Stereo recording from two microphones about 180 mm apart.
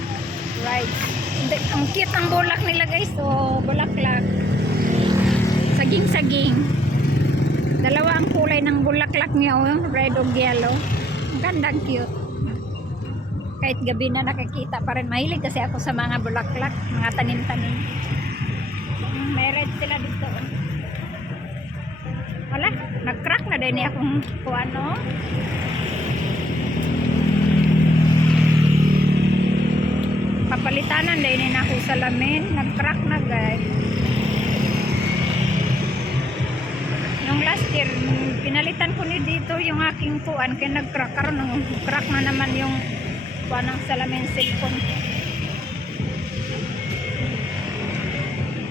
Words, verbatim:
Right. Ang cute ng bulak nila guys. So, bulaklak. Saging-saging. Dalawa ang kulay ng bulaklak niya. Oh. Red o yellow. Ang ganda, cute. Kahit gabi na nakikita pa rin. Mahilig kasi ako sa mga bulaklak. Mga tanim-tanim. May red sila dito. Wala. Nag-crack na din akong kung ano. Papalitanan din na ako sa lamin. Nag-crack na guys. Nung last year, pinalitan ko ni dito yung aking kuan. Kaya nag-crack. Karoon nag-crack na naman yung kuan ng salamin cellphone.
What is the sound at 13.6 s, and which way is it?
Speech, 45° right (ahead or behind).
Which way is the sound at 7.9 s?
90° right.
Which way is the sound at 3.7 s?
40° right (ahead or behind).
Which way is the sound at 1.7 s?
15° right (ahead or behind).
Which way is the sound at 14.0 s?
20° right (ahead or behind).